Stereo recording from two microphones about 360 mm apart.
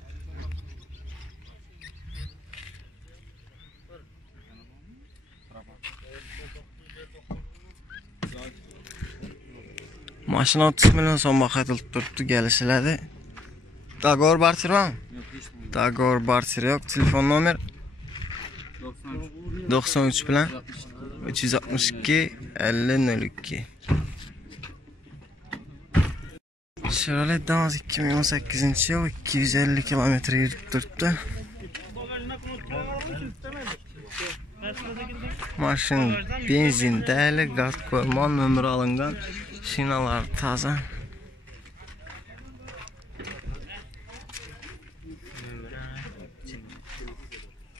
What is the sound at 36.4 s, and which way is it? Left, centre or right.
Speech, centre.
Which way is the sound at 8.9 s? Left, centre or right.
Centre.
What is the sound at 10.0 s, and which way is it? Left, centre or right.
Speech, centre.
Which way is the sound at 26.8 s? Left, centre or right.
Centre.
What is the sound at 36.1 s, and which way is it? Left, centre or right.
Speech, right.